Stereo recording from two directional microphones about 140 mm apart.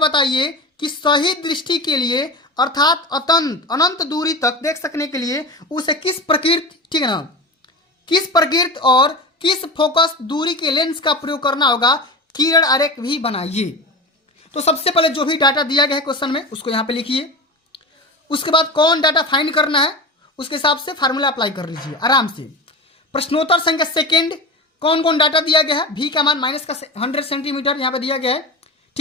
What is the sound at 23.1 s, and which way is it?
Speech, 45° left (ahead or behind).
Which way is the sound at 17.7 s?
40° left (ahead or behind).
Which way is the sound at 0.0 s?
35° left (ahead or behind).